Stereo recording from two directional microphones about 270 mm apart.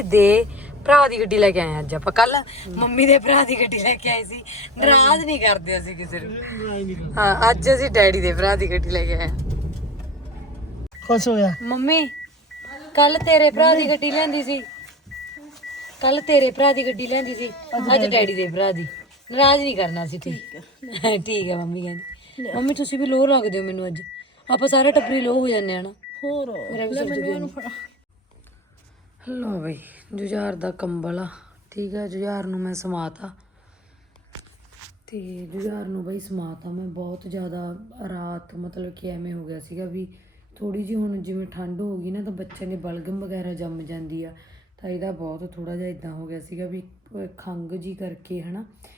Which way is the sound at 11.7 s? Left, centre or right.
Centre.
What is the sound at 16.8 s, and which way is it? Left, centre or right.
A woman's voice, left.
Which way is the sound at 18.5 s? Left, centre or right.
Centre.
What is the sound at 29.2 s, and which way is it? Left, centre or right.
Speech, centre.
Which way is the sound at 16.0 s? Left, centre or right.
Left.